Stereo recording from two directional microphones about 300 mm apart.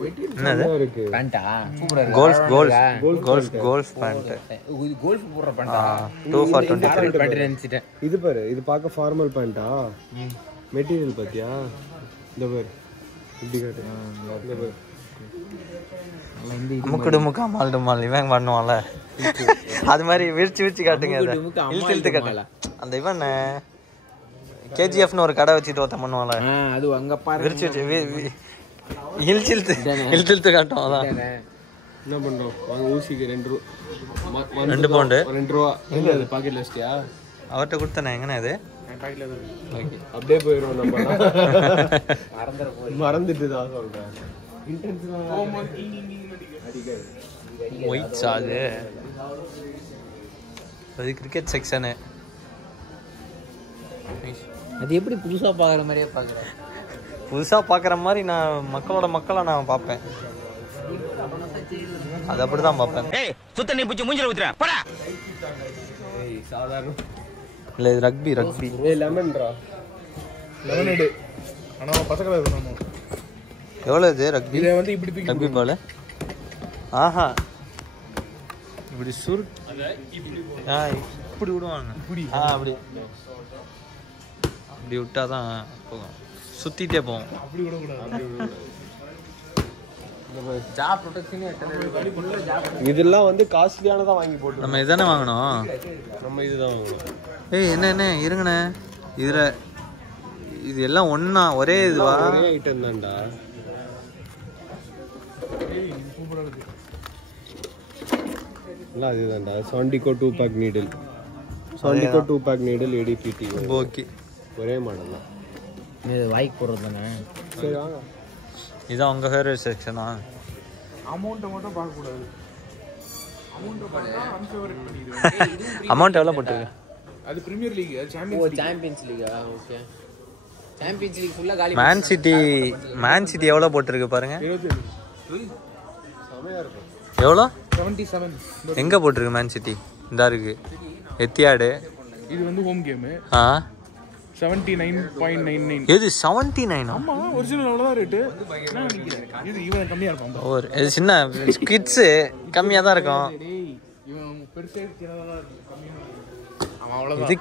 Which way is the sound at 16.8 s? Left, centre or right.
Centre.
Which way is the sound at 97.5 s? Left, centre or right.
Centre.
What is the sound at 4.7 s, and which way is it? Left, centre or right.
Speech, left.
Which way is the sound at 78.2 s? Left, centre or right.
Centre.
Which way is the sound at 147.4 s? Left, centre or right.
Left.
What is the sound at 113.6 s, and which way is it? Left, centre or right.
A man's voice, centre.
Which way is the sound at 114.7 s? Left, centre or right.
Centre.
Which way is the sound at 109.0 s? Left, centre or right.
Right.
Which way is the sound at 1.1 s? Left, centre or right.
Left.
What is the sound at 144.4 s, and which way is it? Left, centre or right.
Speech, left.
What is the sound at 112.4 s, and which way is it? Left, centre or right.
Speech, centre.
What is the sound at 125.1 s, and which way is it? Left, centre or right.
A man's voice, centre.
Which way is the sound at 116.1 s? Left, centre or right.
Left.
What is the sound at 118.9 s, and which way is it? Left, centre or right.
A man's voice, centre.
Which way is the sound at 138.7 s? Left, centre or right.
Centre.